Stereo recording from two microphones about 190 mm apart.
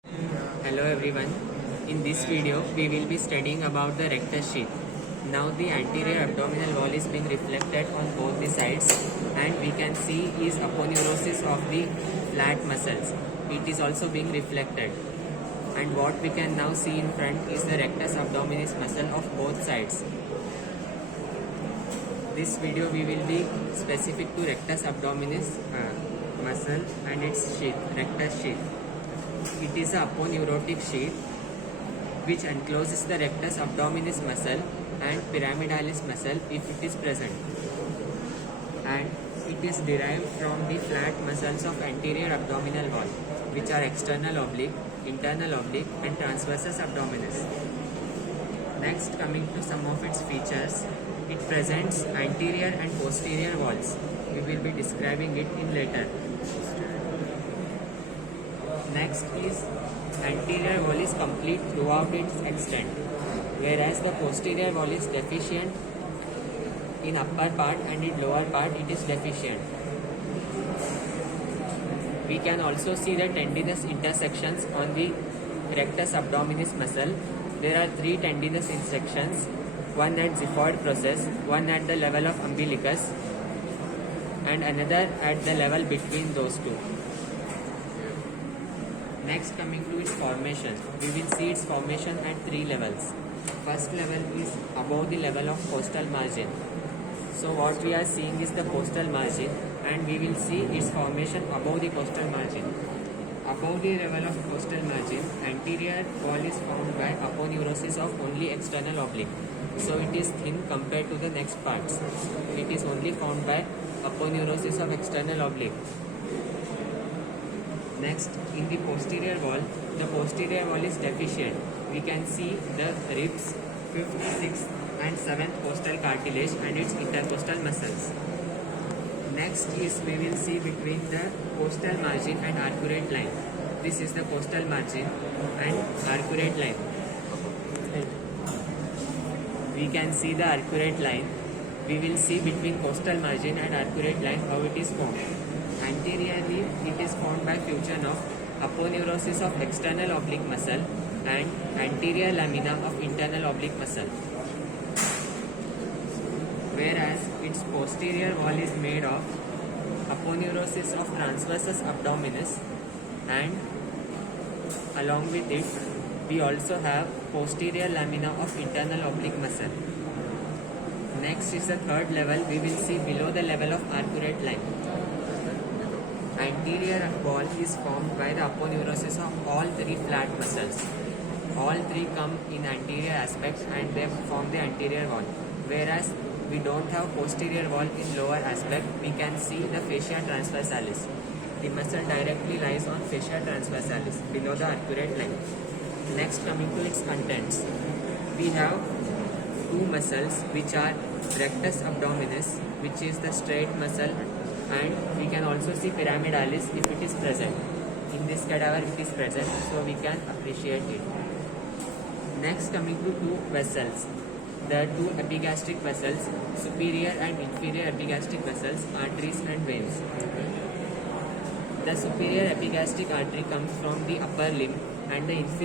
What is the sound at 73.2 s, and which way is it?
Speech, 25° left (ahead or behind).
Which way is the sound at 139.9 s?
40° left (ahead or behind).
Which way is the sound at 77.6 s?
25° left (ahead or behind).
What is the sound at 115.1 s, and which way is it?
Speech, 25° left (ahead or behind).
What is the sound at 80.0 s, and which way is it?
Speech, 20° left (ahead or behind).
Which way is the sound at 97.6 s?
25° left (ahead or behind).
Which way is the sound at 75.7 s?
25° left (ahead or behind).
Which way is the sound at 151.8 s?
40° left (ahead or behind).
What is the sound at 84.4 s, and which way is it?
Speech, 20° left (ahead or behind).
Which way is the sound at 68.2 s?
30° left (ahead or behind).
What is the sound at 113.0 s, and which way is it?
Speech, 25° left (ahead or behind).